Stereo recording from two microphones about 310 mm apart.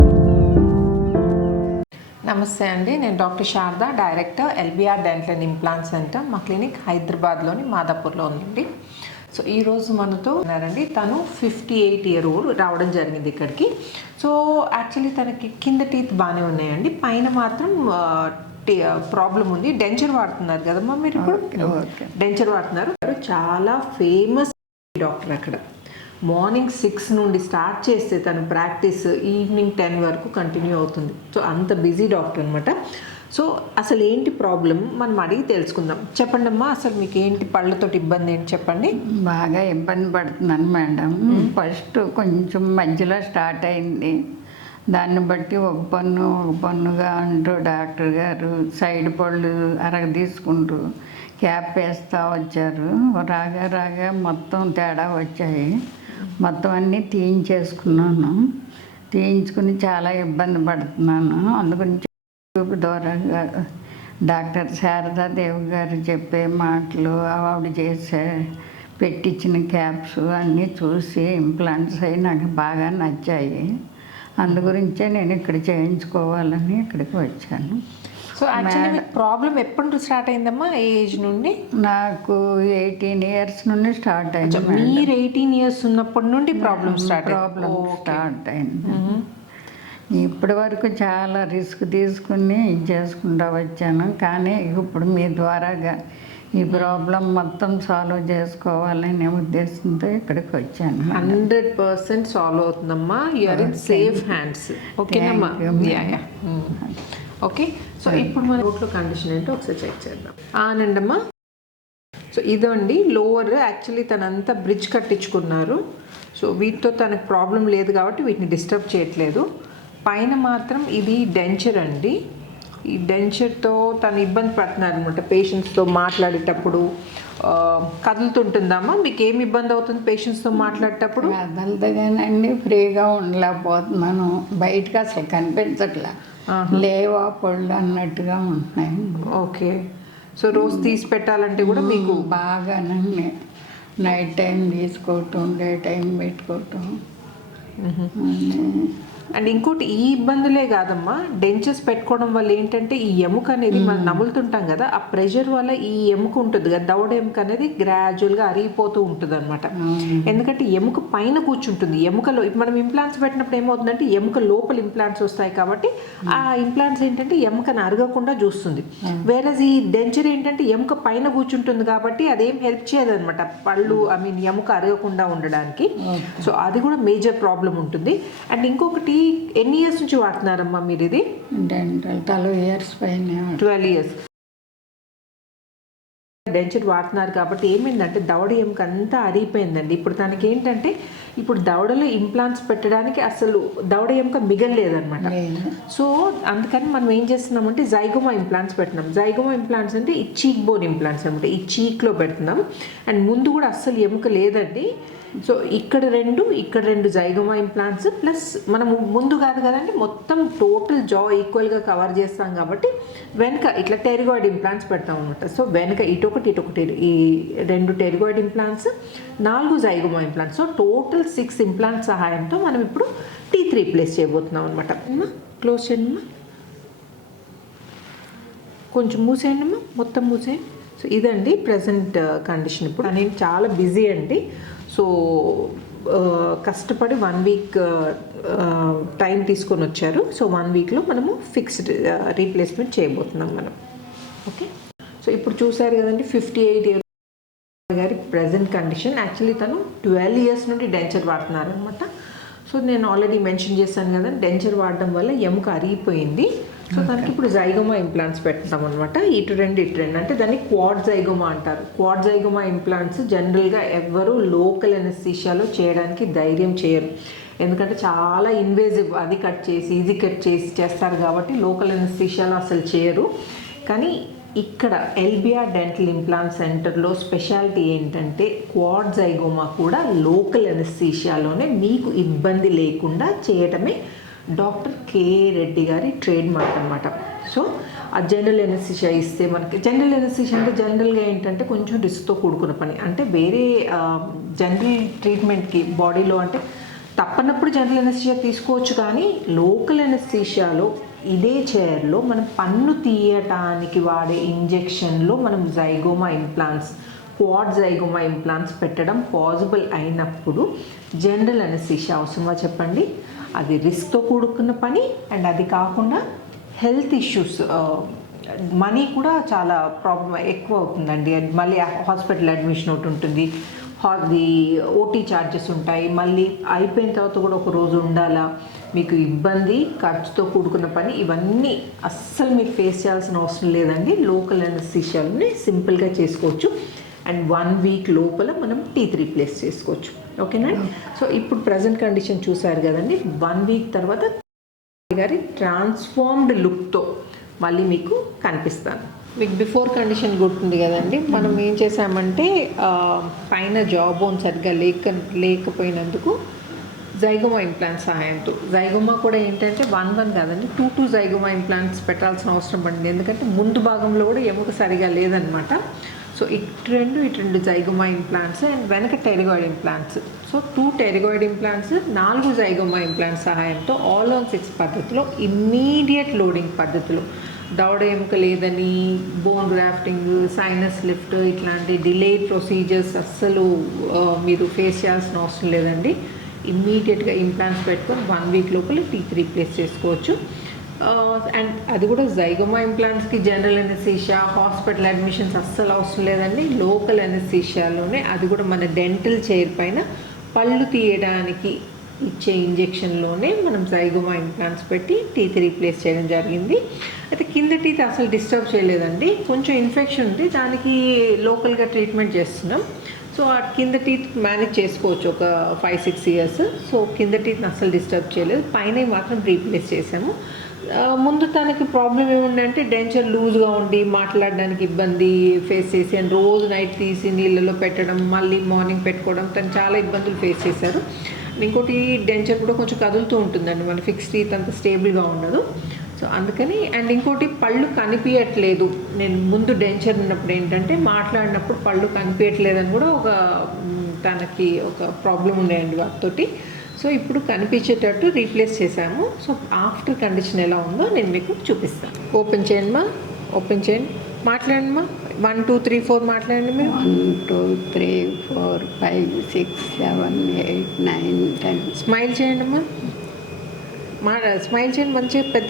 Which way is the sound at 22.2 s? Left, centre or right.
Left.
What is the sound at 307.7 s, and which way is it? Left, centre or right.
Speech, left.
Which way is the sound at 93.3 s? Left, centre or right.
Right.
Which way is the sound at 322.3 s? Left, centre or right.
Left.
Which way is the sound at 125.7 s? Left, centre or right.
Centre.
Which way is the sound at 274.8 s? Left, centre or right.
Left.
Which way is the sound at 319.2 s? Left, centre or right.
Left.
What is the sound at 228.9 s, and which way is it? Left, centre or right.
A woman's voice, left.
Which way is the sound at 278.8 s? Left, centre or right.
Left.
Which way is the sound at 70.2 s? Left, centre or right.
Right.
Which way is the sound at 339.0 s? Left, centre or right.
Left.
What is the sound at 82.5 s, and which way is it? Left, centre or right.
Speech, right.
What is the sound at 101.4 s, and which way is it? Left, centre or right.
A woman's voice, left.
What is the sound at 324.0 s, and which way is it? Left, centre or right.
Speech, left.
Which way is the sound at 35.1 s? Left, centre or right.
Left.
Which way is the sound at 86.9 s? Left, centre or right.
Left.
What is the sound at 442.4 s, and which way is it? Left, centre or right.
A woman's voice, right.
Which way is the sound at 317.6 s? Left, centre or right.
Left.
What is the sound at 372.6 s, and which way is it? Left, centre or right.
A woman's voice, right.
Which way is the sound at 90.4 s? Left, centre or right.
Right.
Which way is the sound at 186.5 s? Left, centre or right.
Left.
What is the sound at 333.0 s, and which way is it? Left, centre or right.
A woman's voice, left.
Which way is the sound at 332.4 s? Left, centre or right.
Left.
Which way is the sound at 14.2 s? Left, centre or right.
Left.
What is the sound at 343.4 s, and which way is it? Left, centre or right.
A woman's voice, left.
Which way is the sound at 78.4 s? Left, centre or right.
Left.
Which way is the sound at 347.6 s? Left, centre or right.
Left.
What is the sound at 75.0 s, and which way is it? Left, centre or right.
Speech, right.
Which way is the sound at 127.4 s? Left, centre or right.
Left.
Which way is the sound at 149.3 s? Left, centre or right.
Left.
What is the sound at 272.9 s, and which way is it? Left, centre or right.
Speech, left.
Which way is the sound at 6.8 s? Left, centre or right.
Left.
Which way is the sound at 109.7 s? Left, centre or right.
Left.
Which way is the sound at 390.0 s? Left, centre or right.
Right.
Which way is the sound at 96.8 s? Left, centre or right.
Right.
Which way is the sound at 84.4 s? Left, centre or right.
Left.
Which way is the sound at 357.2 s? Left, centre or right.
Right.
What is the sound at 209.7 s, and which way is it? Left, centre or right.
A woman's voice, left.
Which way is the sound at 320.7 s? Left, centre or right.
Left.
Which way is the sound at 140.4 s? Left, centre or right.
Left.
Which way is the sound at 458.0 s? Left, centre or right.
Left.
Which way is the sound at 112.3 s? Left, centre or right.
Left.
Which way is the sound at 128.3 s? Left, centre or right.
Left.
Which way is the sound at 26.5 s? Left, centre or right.
Left.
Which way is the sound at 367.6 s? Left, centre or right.
Right.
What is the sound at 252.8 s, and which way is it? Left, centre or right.
A woman's voice, left.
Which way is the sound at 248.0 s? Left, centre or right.
Left.